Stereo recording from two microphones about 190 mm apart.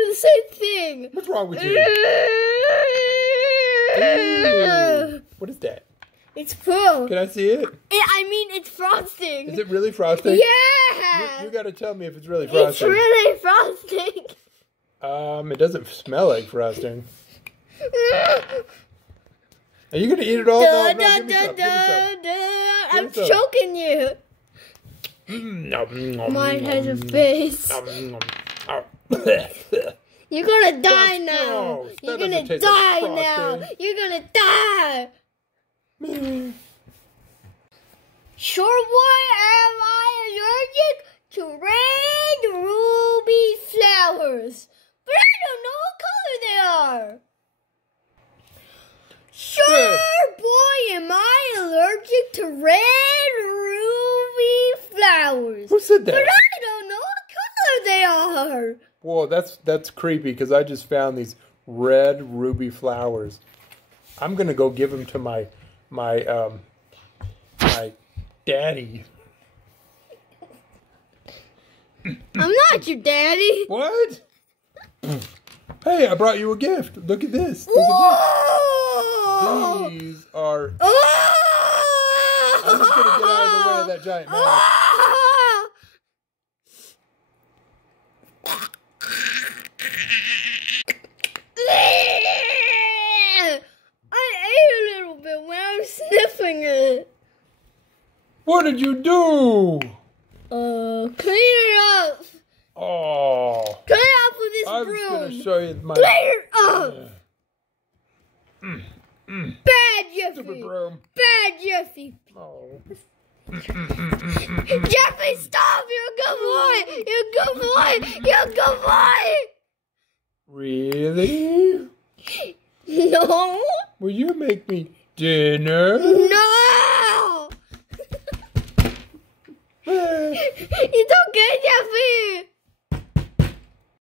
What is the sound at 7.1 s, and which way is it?
Speech, centre (ahead or behind).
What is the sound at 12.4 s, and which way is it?
Speech, 40° left (ahead or behind).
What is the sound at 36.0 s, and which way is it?
Hoot, 5° left (ahead or behind).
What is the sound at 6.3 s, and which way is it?
A child's voice, 50° left (ahead or behind).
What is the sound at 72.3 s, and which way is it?
Speech, 25° left (ahead or behind).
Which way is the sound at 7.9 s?
40° left (ahead or behind).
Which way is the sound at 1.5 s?
40° left (ahead or behind).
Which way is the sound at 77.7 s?
45° left (ahead or behind).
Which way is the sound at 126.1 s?
45° left (ahead or behind).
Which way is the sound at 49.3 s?
40° left (ahead or behind).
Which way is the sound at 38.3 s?
40° left (ahead or behind).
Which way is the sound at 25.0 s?
Centre (ahead or behind).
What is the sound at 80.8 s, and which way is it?
Crying, 35° left (ahead or behind).